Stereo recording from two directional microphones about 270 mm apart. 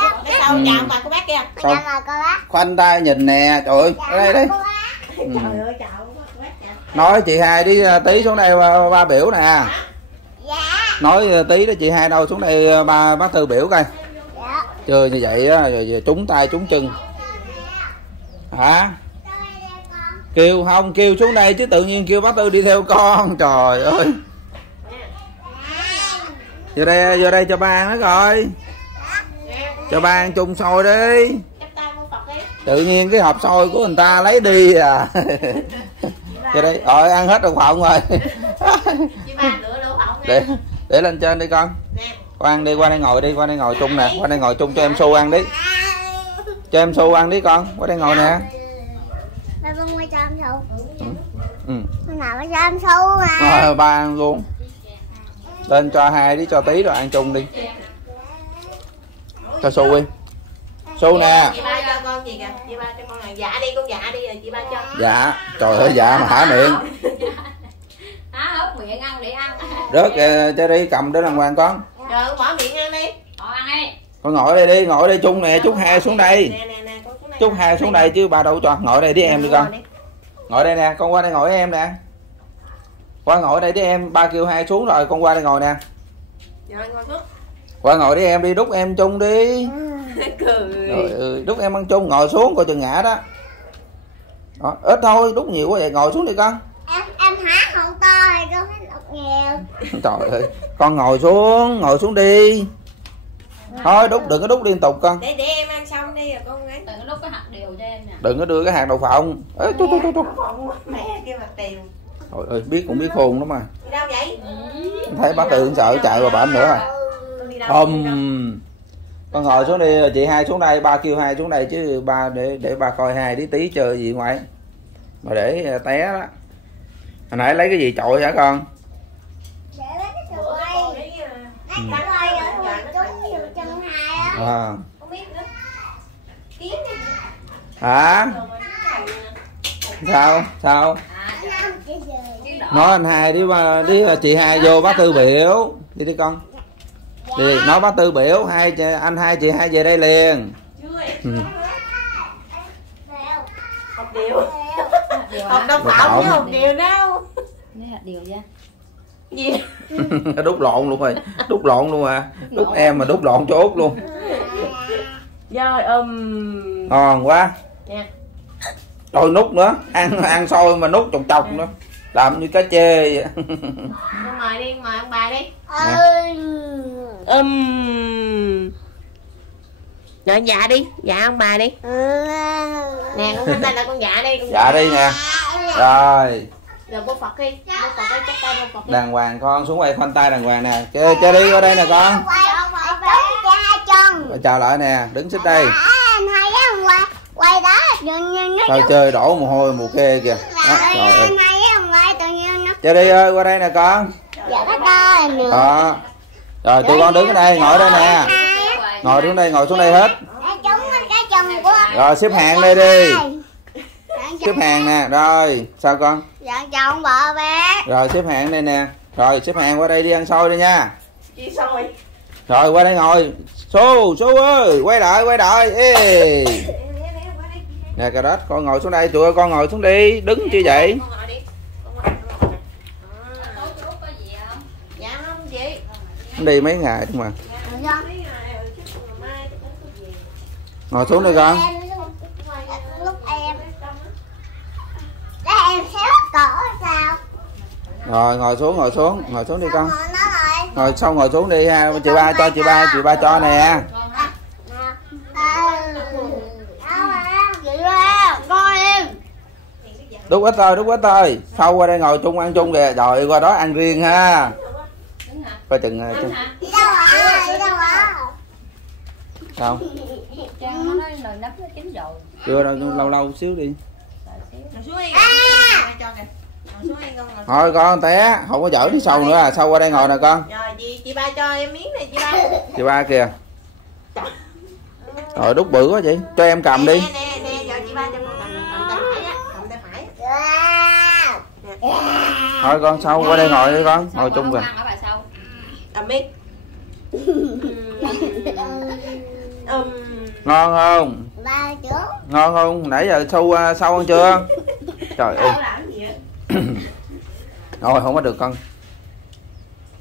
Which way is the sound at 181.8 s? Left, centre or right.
Centre.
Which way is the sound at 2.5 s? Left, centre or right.
Centre.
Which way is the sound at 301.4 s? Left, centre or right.
Centre.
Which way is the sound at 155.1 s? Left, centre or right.
Centre.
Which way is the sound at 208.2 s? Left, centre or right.
Right.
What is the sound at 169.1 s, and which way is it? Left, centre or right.
Speech, centre.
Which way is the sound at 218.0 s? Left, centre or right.
Centre.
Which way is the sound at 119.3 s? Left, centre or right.
Centre.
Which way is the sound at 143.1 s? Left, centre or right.
Centre.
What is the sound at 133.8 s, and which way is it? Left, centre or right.
Babbling, centre.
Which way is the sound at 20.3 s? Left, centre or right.
Right.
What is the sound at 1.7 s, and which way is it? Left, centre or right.
A child's voice, centre.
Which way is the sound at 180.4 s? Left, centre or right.
Left.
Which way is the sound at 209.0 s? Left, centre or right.
Centre.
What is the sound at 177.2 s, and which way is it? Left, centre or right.
Speech, left.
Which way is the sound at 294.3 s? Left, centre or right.
Right.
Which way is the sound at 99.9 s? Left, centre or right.
Centre.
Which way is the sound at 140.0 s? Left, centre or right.
Centre.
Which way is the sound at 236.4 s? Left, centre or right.
Centre.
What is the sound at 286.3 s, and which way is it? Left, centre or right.
Speech, centre.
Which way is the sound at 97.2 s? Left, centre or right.
Right.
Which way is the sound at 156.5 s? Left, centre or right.
Centre.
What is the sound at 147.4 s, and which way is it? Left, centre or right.
Speech, centre.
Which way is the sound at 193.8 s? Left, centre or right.
Centre.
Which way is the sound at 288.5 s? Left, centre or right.
Centre.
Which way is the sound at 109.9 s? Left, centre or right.
Right.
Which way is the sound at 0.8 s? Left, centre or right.
Left.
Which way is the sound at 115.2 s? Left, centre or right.
Centre.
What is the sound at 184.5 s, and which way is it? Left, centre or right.
Speech, centre.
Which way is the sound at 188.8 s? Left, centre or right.
Centre.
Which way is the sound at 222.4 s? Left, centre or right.
Centre.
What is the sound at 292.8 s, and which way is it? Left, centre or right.
Speech, centre.